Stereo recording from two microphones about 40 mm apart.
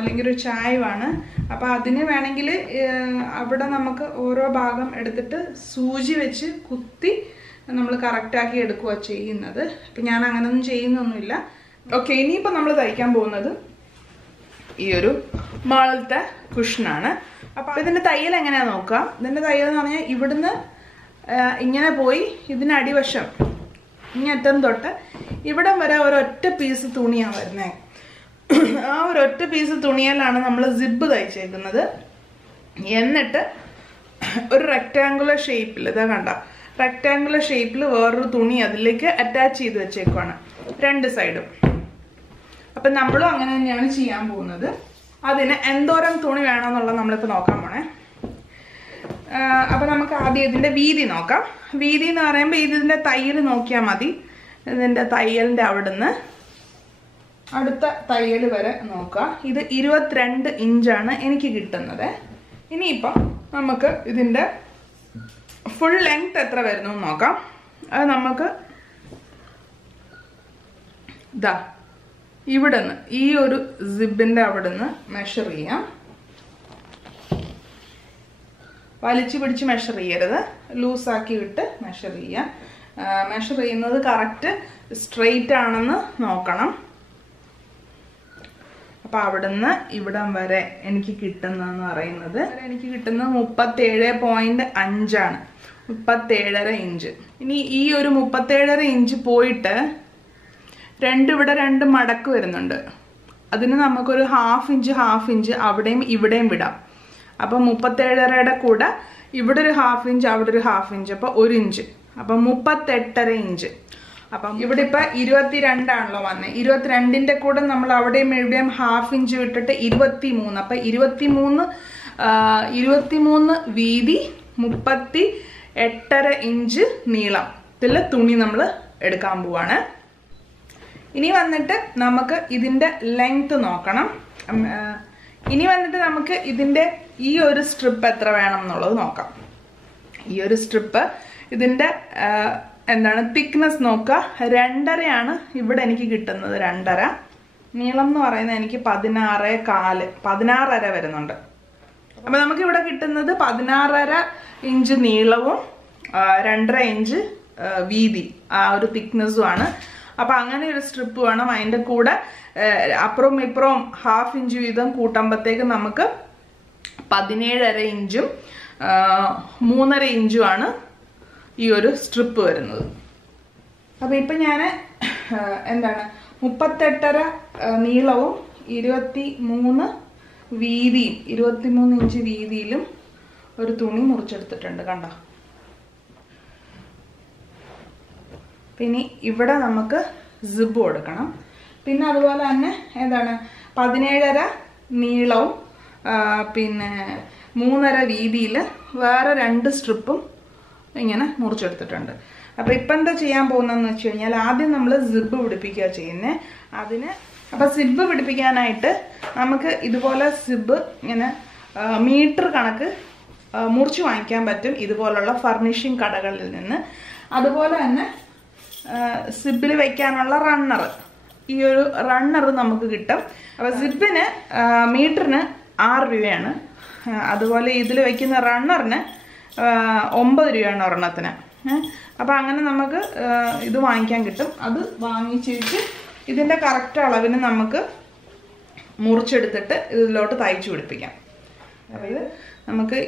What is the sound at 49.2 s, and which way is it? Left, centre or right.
A woman's voice, left.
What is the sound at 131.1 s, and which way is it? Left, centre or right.
Speech, left.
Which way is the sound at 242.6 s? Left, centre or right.
Left.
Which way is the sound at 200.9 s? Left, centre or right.
Left.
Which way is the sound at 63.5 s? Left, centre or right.
Left.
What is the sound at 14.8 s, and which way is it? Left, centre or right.
A woman's voice, left.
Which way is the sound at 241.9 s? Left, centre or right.
Centre.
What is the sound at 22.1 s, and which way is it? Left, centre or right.
A woman's voice, left.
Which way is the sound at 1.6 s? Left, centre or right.
Centre.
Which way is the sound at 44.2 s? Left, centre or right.
Centre.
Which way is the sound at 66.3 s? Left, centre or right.
Left.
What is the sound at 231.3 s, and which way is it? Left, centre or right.
Speech, centre.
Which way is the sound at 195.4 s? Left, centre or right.
Centre.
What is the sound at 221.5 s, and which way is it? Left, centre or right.
Speech, left.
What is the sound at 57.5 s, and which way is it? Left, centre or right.
A woman's voice, centre.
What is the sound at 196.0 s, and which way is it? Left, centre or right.
A woman's voice, left.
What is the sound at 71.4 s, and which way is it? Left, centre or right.
A woman's voice, left.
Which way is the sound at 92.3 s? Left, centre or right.
Left.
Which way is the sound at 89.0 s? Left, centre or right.
Left.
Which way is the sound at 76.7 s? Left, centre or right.
Centre.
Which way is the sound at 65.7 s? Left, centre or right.
Left.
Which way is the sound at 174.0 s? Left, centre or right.
Left.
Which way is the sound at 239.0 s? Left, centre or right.
Left.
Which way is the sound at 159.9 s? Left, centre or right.
Left.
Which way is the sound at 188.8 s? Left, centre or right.
Left.